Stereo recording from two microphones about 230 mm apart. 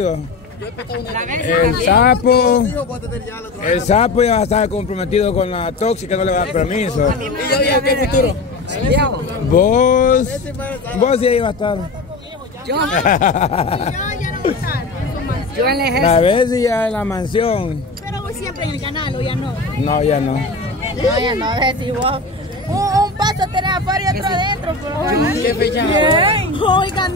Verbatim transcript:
El sapo, el sapo ya va a estar comprometido con la tóxica, no le va a dar permiso. ¿Y yo digo qué futuro? Vos, vos sí ahí va a estar. Yo, yo ya no voy a estar. Yo en el ejército. La vez ya en la mansión. Pero vos siempre en el canal, ¿o ya no? No, ya no. No, ya no, es decir vos. Un, un paso tenés afuera y otro adentro. ¿Qué fecha? Bien. Oigan.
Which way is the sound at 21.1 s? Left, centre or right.
Centre.